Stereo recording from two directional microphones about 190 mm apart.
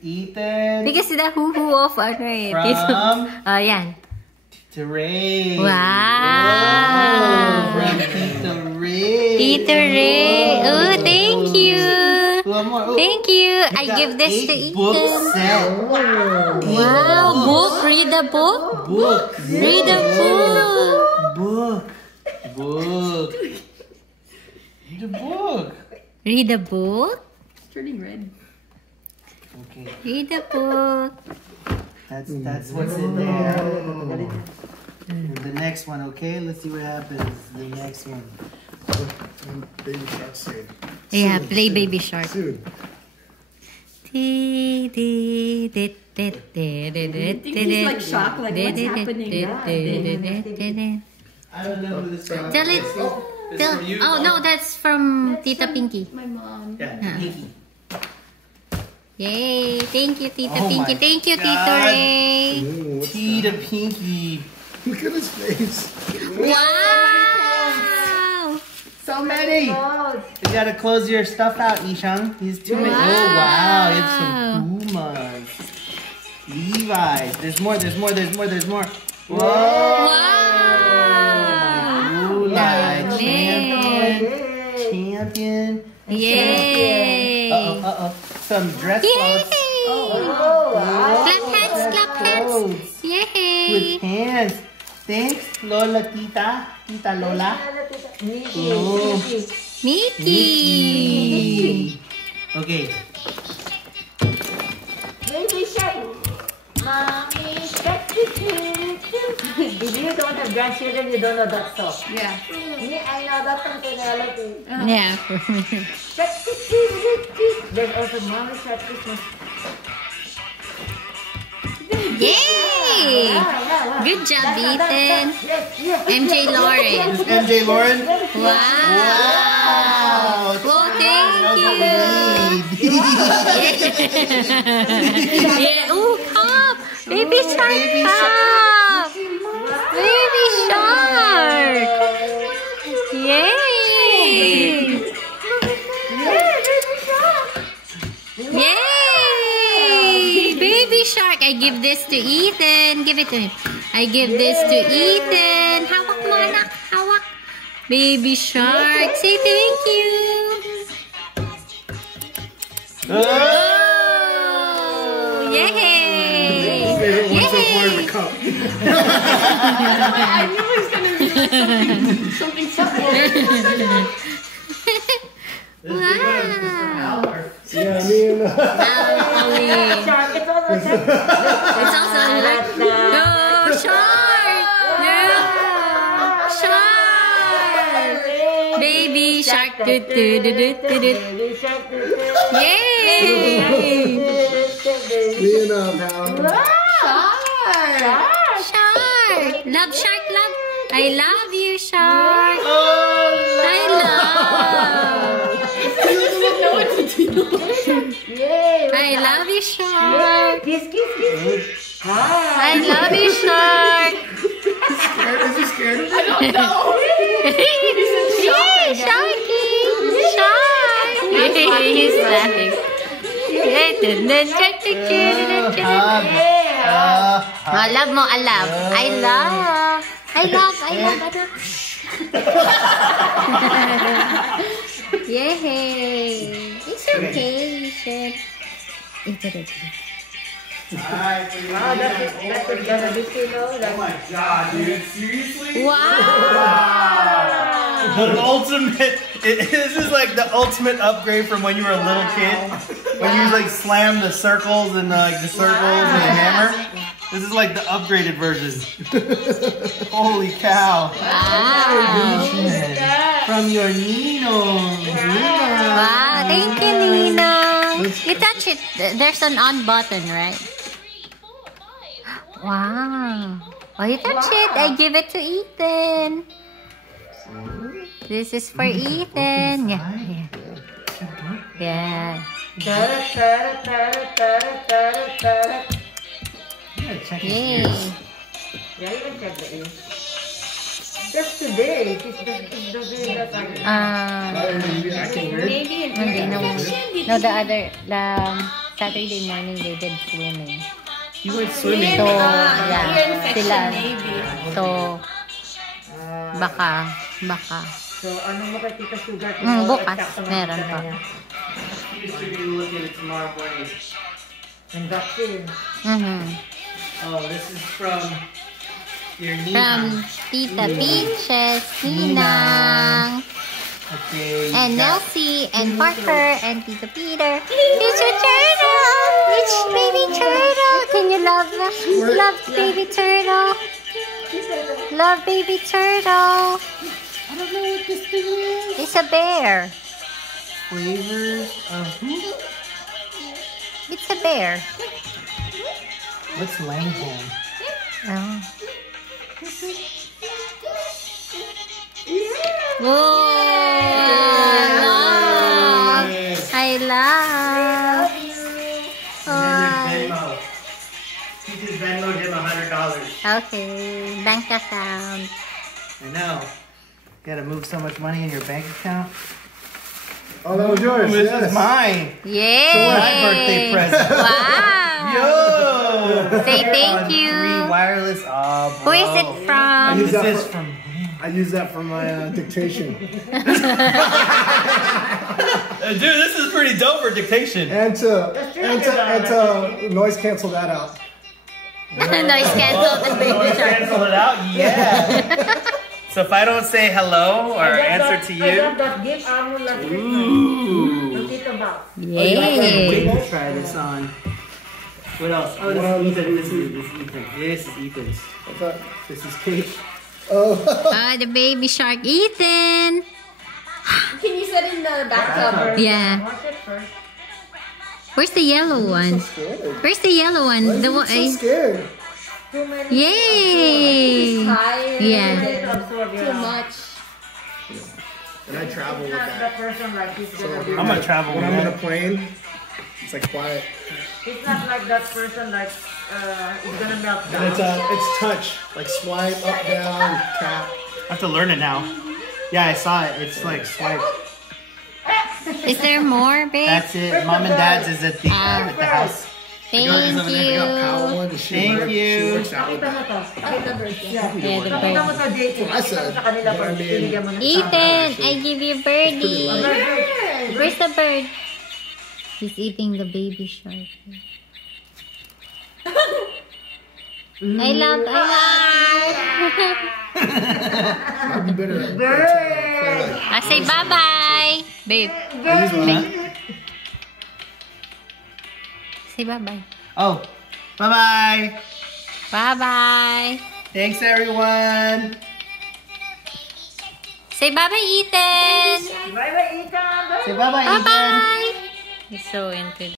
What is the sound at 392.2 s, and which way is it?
A woman's voice, 5° left (ahead or behind).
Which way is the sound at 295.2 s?
30° left (ahead or behind).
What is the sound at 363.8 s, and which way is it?
Music, 15° left (ahead or behind).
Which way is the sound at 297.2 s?
10° left (ahead or behind).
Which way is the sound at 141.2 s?
45° left (ahead or behind).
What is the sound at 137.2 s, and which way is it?
A woman's voice, 10° right (ahead or behind).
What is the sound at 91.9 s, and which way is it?
Child singing, 50° right (ahead or behind).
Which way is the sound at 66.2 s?
55° right (ahead or behind).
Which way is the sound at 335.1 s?
15° right (ahead or behind).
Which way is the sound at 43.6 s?
55° right (ahead or behind).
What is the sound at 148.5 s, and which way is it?
Baby cry, 40° right (ahead or behind).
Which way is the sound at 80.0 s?
45° right (ahead or behind).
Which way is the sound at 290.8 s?
35° left (ahead or behind).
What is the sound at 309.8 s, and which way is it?
Speech, centre (ahead or behind).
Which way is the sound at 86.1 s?
45° right (ahead or behind).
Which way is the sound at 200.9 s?
45° right (ahead or behind).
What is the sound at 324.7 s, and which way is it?
A child's voice, 20° right (ahead or behind).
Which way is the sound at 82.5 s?
45° right (ahead or behind).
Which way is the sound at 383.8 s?
15° left (ahead or behind).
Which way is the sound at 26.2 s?
45° right (ahead or behind).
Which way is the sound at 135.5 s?
30° right (ahead or behind).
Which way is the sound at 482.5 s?
Centre (ahead or behind).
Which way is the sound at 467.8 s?
30° left (ahead or behind).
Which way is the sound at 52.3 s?
55° right (ahead or behind).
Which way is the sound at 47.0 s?
50° right (ahead or behind).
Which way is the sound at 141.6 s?
45° left (ahead or behind).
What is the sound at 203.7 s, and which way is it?
Music, 55° right (ahead or behind).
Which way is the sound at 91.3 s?
50° right (ahead or behind).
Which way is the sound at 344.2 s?
15° right (ahead or behind).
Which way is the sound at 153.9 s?
45° right (ahead or behind).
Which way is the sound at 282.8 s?
35° left (ahead or behind).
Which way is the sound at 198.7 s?
50° right (ahead or behind).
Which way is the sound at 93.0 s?
45° right (ahead or behind).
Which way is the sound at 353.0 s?
30° right (ahead or behind).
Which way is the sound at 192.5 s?
45° right (ahead or behind).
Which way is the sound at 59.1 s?
50° right (ahead or behind).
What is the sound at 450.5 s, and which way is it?
Music, 20° left (ahead or behind).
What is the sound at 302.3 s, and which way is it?
Music, 35° left (ahead or behind).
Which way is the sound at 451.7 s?
30° right (ahead or behind).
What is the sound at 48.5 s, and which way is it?
A woman's voice, 50° right (ahead or behind).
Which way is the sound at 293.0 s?
35° left (ahead or behind).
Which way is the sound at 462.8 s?
30° left (ahead or behind).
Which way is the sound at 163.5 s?
40° right (ahead or behind).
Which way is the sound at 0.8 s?
15° left (ahead or behind).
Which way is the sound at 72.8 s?
45° right (ahead or behind).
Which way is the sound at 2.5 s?
Centre (ahead or behind).